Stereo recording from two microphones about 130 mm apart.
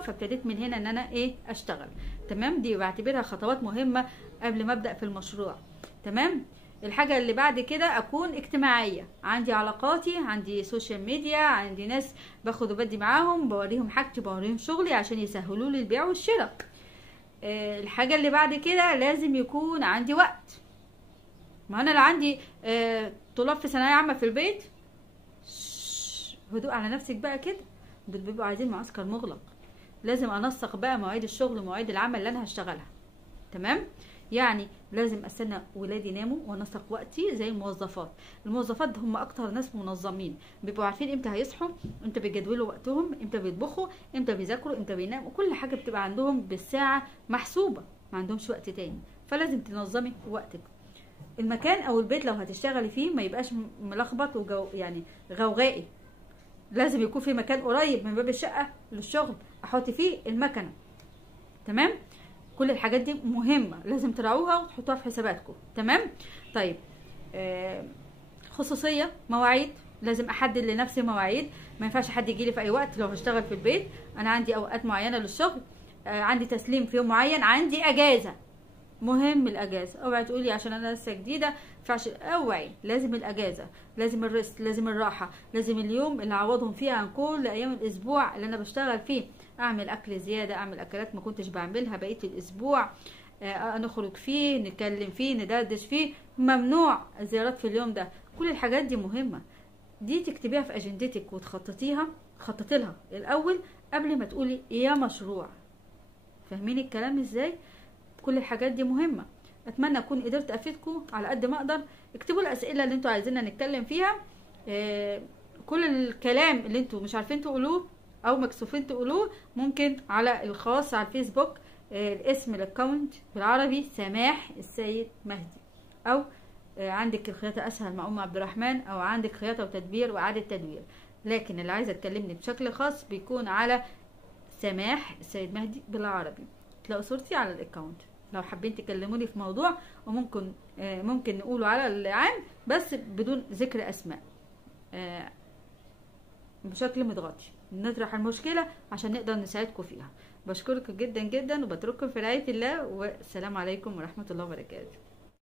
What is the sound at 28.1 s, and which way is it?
A woman's voice, 15° right (ahead or behind).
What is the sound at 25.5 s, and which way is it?
Owl, 5° right (ahead or behind).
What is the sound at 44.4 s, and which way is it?
A woman's voice, 10° right (ahead or behind).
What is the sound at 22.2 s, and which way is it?
A woman's voice, 10° right (ahead or behind).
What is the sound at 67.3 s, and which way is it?
A woman's voice, 15° right (ahead or behind).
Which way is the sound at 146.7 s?
15° right (ahead or behind).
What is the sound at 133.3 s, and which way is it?
Speech, 10° right (ahead or behind).